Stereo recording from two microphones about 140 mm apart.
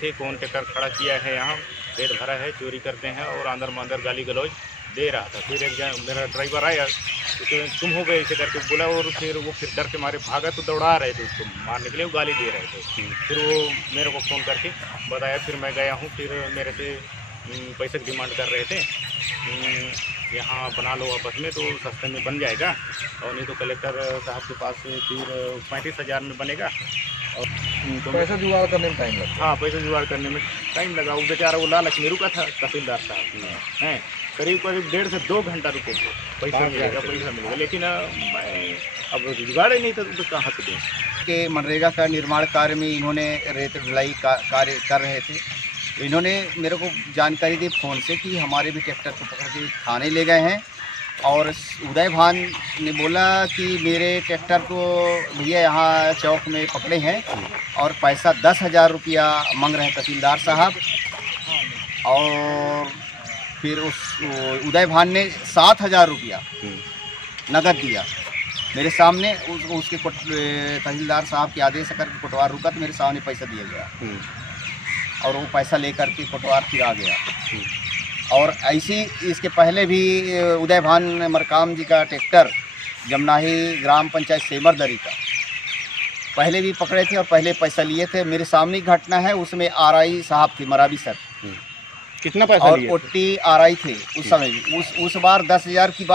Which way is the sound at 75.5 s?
5° right (ahead or behind).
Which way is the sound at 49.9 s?
Centre (ahead or behind).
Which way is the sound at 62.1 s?
Centre (ahead or behind).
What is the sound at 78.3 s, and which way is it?
Speech, centre (ahead or behind).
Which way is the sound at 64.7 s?
Centre (ahead or behind).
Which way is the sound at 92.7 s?
Centre (ahead or behind).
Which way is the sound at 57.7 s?
Centre (ahead or behind).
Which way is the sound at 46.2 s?
5° right (ahead or behind).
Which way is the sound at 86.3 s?
Centre (ahead or behind).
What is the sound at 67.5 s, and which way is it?
Speech, 5° right (ahead or behind).